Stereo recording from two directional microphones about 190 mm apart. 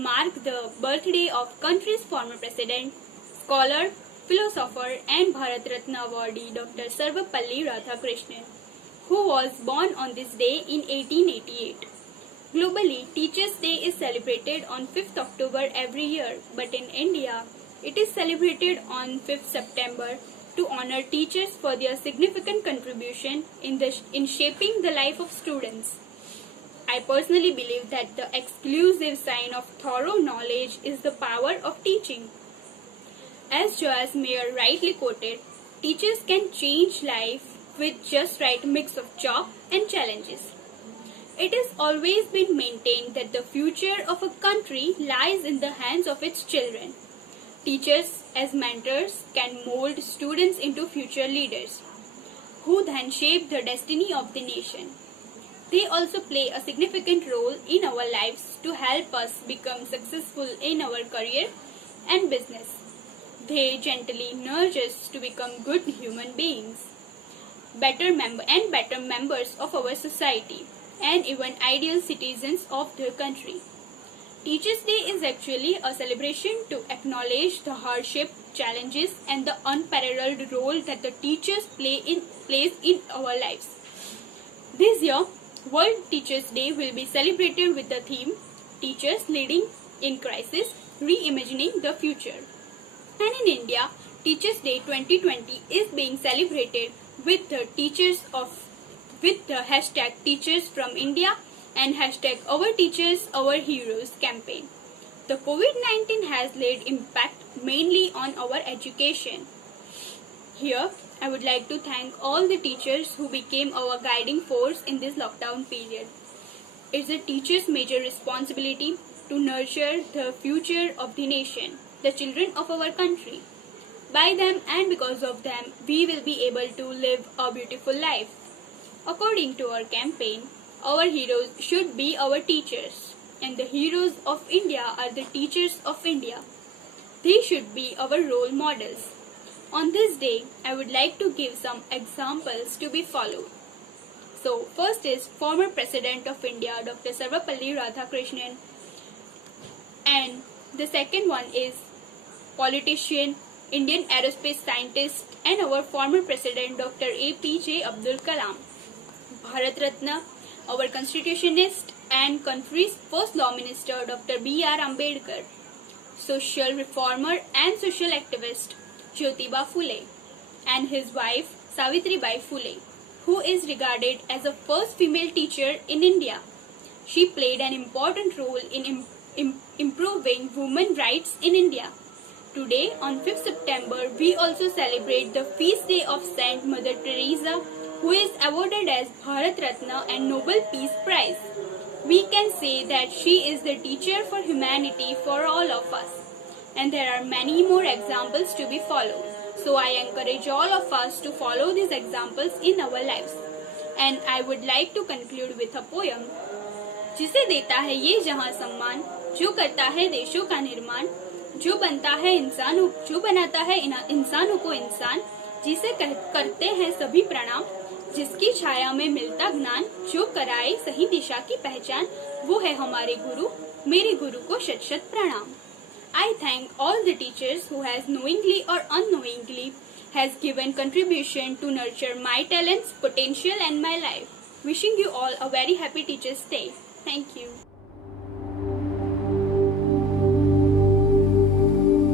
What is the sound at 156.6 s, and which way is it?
A woman's voice, 40° left (ahead or behind).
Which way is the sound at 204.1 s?
40° left (ahead or behind).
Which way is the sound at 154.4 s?
40° left (ahead or behind).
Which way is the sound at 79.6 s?
40° left (ahead or behind).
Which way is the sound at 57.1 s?
10° left (ahead or behind).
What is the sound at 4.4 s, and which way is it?
A woman's voice, 10° left (ahead or behind).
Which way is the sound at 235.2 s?
40° left (ahead or behind).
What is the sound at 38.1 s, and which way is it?
A woman's voice, 10° left (ahead or behind).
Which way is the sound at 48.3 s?
40° left (ahead or behind).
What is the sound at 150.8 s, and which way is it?
Speech, 40° left (ahead or behind).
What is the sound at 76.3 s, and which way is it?
A woman's voice, 10° left (ahead or behind).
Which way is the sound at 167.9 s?
10° left (ahead or behind).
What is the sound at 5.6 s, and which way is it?
A woman's voice, 40° left (ahead or behind).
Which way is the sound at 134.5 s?
40° left (ahead or behind).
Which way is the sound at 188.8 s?
40° left (ahead or behind).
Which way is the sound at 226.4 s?
35° left (ahead or behind).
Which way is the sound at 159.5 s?
40° left (ahead or behind).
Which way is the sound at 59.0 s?
35° left (ahead or behind).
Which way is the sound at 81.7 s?
40° left (ahead or behind).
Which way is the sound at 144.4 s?
10° left (ahead or behind).